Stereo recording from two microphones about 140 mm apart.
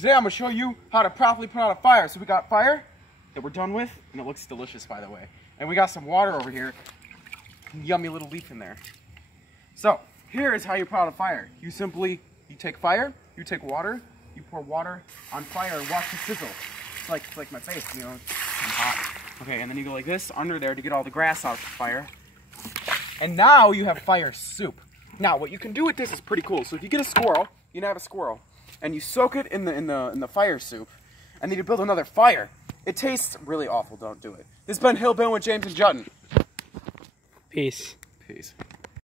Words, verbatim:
Today I'm going to show you how to properly put out a fire. So we got fire that we're done with, and it looks delicious, by the way. And we got some water over here, yummy little leaf in there. So here is how you put out a fire. You simply, you take fire, you take water, you pour water on fire and watch it sizzle. It's like, it's like my face, you know, it's hot. Okay, and then you go like this under there to get all the grass out of the fire. And now you have fire soup. Now what you can do with this is pretty cool. So if you get a squirrel, you can have a squirrel, and you soak it in the in the in the fire soup, and then you build another fire. It tastes really awful. Don't do it. This has been Hillbilly with James and Jutton. Peace. Peace.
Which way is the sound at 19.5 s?
60° left (ahead or behind).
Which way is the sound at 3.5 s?
55° left (ahead or behind).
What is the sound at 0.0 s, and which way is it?
A man's voice, 30° left (ahead or behind).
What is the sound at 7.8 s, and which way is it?
A man's voice, 20° left (ahead or behind).